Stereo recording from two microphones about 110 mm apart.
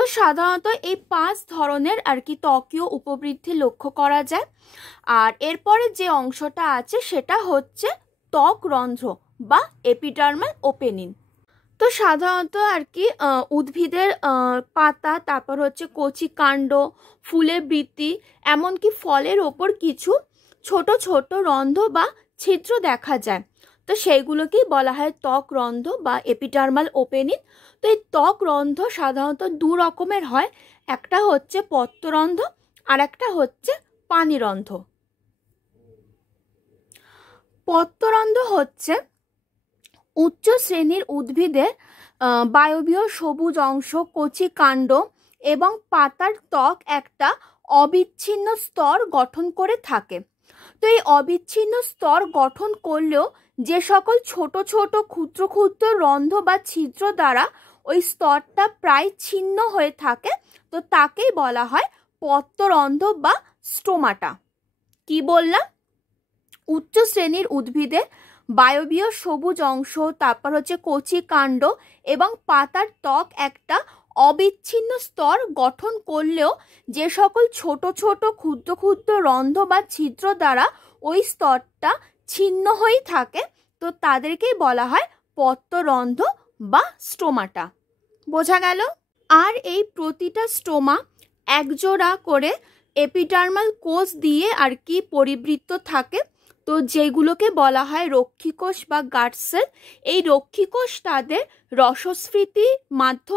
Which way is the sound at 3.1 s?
10° left (ahead or behind).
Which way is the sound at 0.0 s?
5° left (ahead or behind).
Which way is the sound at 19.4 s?
20° left (ahead or behind).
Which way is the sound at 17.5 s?
5° left (ahead or behind).